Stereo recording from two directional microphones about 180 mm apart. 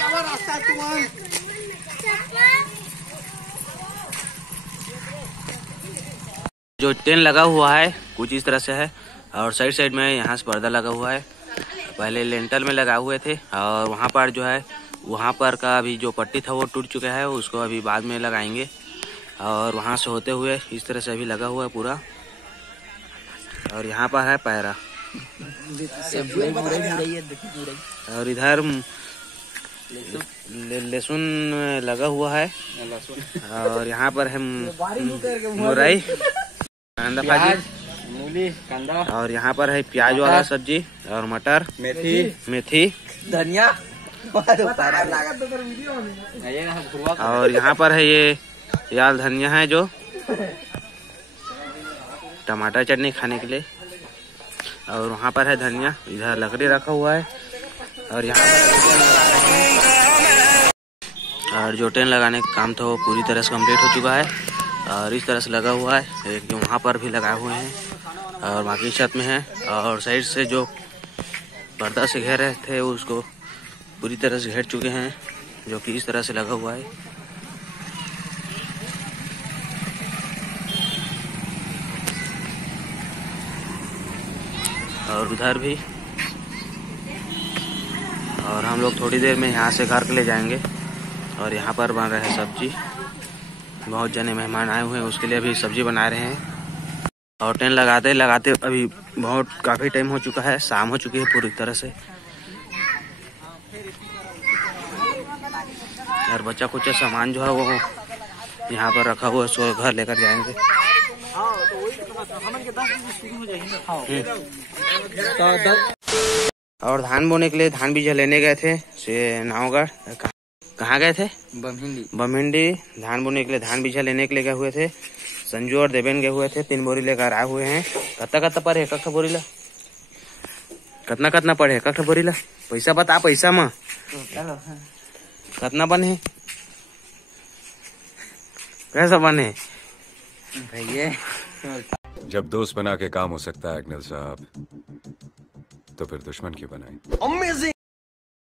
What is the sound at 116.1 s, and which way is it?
A man's voice, centre (ahead or behind).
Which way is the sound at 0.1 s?
10° right (ahead or behind).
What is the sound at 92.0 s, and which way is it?
Speech, centre (ahead or behind).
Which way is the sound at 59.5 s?
55° right (ahead or behind).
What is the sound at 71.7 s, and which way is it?
Speech, centre (ahead or behind).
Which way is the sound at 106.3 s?
5° left (ahead or behind).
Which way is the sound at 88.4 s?
5° right (ahead or behind).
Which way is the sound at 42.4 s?
Centre (ahead or behind).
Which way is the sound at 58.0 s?
5° left (ahead or behind).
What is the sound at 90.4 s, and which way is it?
Vehicle, centre (ahead or behind).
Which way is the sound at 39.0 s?
Centre (ahead or behind).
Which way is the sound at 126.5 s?
20° left (ahead or behind).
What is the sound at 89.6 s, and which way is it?
Speech, 15° left (ahead or behind).